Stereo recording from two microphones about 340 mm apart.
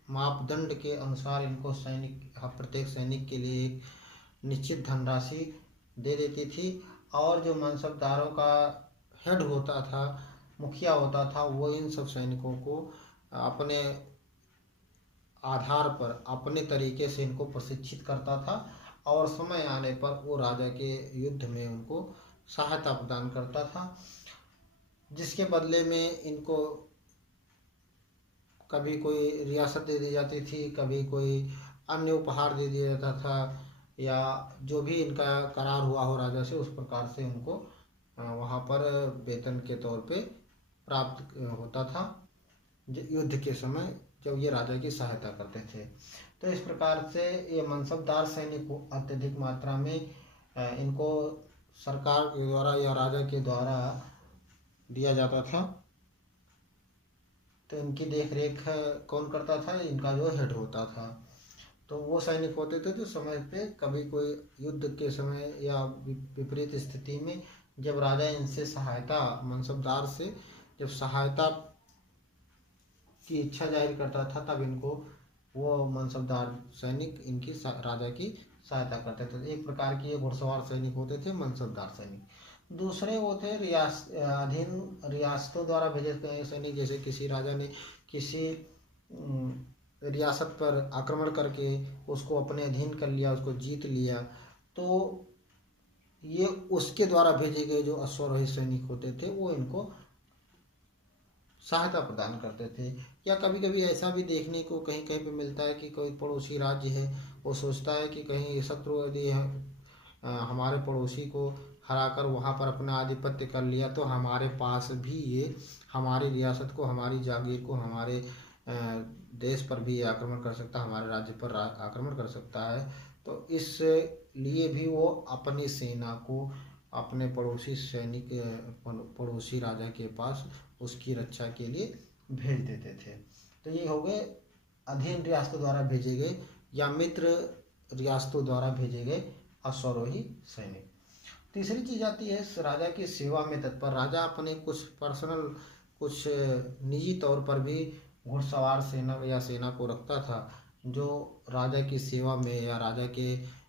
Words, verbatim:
मापदंड के अनुसार इनको सैनिक प्रत्येक सैनिक के लिए एक निश्चित धनराशि दे देती थी। और जो मनसबदारों का हेड होता था, मुखिया होता था, वो इन सब सैनिकों को अपने आधार पर अपने तरीके से इनको प्रशिक्षित करता था और समय आने पर वो राजा के युद्ध में उनको सहायता प्रदान करता था, जिसके बदले में इनको कभी कोई रियासत दे दी जाती थी, कभी कोई अन्य उपहार दे दिया जाता था, या जो भी इनका करार हुआ हो राजा से उस प्रकार से उनको वहाँ पर वेतन के तौर पे प्राप्त होता था युद्ध के समय जब ये राजा की सहायता करते थे। तो इस प्रकार से ये मनसबदार सैनिक अत्यधिक मात्रा में इनको सरकार के द्वारा या राजा के द्वारा दिया जाता था। तो इनकी देख रेख कौन करता था? इनका जो हेड होता था। तो वो सैनिक होते थे जो समय पे कभी कोई युद्ध के समय या विपरीत स्थिति में जब राजा इनसे सहायता मनसबदार से जब सहायता की इच्छा जाहिर करता था, तब इनको वो मनसबदार सैनिक इनकी राजा की सहायता करते थे। एक प्रकार की ये घुड़सवार सैनिक होते थे मनसबदार सैनिक। दूसरे वो थे रियास अधीन रियासतों द्वारा भेजे गए सैनिक। जैसे किसी राजा ने किसी रियासत पर आक्रमण करके उसको अपने अधीन कर लिया, उसको जीत लिया, तो ये उसके द्वारा भेजे गए जो अश्वारोही सैनिक होते थे वो इनको सहायता प्रदान करते थे। या कभी कभी ऐसा भी देखने को कहीं कहीं पे मिलता है कि कोई पड़ोसी राज्य है, वो सोचता है कि कहीं शत्रु यदि हमारे पड़ोसी को हराकर वहाँ पर अपना आधिपत्य कर लिया तो हमारे पास भी ये हमारी रियासत को, हमारी जागीर को, हमारे देश पर भी आक्रमण कर सकता है, हमारे राज्य पर आक्रमण कर सकता है। तो इस लिए भी वो अपनी सेना को अपने पड़ोसी सैनिक पड़ोसी राजा के पास उसकी रक्षा के लिए भेज देते थे। तो ये हो गए अधीन रियासतों द्वारा भेजे गए या मित्र रियासतों द्वारा भेजे गए अश्वारोही सैनिक। तीसरी चीज़ आती है राजा की सेवा में तत्पर। राजा अपने कुछ पर्सनल कुछ निजी तौर पर भी घुड़सवार सेना या सेना को रखता था जो राजा की सेवा में या राजा के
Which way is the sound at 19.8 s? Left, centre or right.
Centre.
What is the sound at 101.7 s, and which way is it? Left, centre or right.
A man's voice, centre.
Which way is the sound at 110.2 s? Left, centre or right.
Centre.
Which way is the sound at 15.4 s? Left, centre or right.
Centre.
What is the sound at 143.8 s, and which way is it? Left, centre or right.
Speech, centre.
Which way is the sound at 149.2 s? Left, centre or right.
Centre.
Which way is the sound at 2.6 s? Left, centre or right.
Centre.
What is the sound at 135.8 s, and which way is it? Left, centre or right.
Speech, centre.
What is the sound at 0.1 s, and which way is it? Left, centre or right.
A man's voice, centre.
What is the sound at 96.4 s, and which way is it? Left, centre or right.
A man's voice, centre.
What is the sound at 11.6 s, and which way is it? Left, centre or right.
A man's voice, centre.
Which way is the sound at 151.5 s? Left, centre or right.
Centre.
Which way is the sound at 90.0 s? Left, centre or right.
Centre.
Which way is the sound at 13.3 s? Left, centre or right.
Centre.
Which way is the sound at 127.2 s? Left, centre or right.
Centre.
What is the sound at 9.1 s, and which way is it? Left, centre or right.
A man's voice, centre.